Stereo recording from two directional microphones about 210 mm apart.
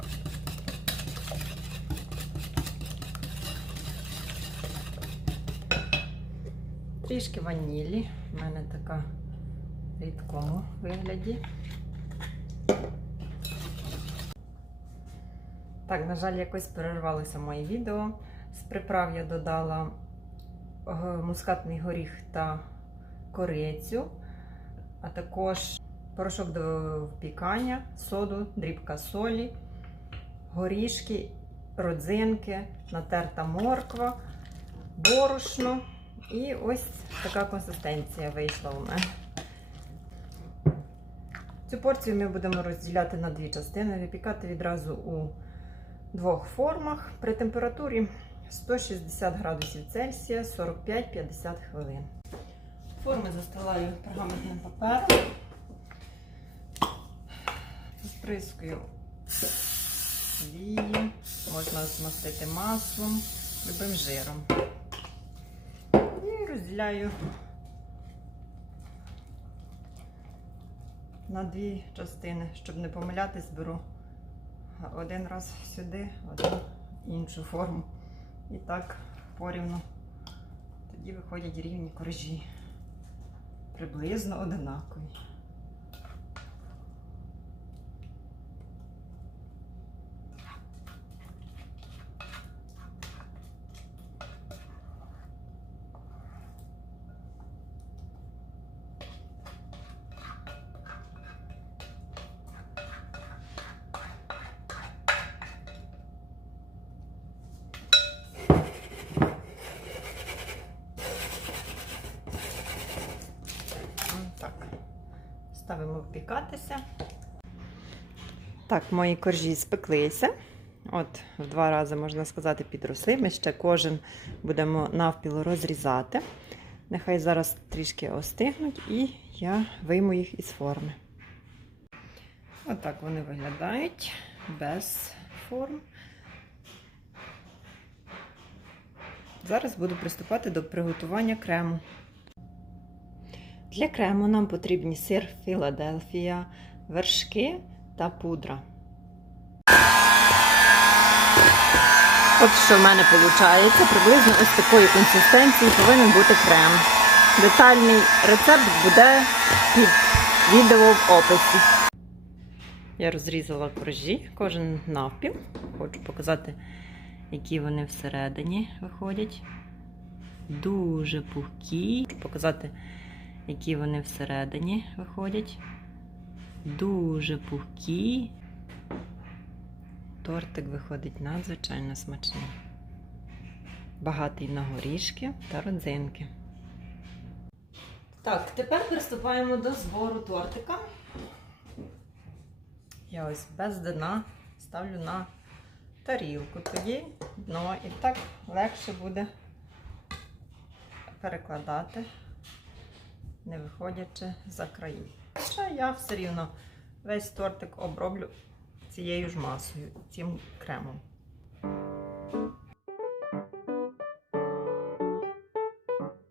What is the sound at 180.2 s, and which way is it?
Speech, centre (ahead or behind).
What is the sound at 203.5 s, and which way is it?
Speech, centre (ahead or behind).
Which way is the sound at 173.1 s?
Centre (ahead or behind).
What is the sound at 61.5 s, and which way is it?
Speech, 20° left (ahead or behind).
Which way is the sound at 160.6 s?
15° right (ahead or behind).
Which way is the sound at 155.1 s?
15° right (ahead or behind).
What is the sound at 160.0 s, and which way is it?
Hair dryer, centre (ahead or behind).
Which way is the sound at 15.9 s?
10° right (ahead or behind).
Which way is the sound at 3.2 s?
Centre (ahead or behind).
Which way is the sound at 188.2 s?
30° left (ahead or behind).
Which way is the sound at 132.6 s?
5° right (ahead or behind).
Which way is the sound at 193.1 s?
Centre (ahead or behind).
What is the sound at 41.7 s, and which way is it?
Speech, 15° right (ahead or behind).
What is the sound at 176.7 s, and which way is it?
Speech, 5° right (ahead or behind).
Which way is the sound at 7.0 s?
Centre (ahead or behind).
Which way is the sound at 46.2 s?
15° right (ahead or behind).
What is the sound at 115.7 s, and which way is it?
A woman's voice, centre (ahead or behind).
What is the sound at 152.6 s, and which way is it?
Speech, 15° right (ahead or behind).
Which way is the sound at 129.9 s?
10° right (ahead or behind).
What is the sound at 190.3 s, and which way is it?
Speech, 40° left (ahead or behind).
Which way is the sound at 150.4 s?
Centre (ahead or behind).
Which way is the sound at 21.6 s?
10° right (ahead or behind).